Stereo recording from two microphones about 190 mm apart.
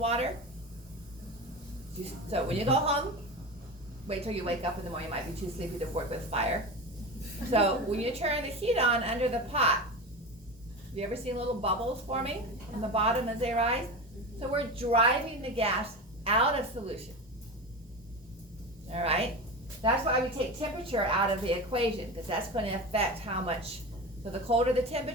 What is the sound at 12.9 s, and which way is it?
A woman's voice, 30° right (ahead or behind).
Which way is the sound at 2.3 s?
30° right (ahead or behind).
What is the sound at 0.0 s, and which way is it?
A woman's voice, 35° right (ahead or behind).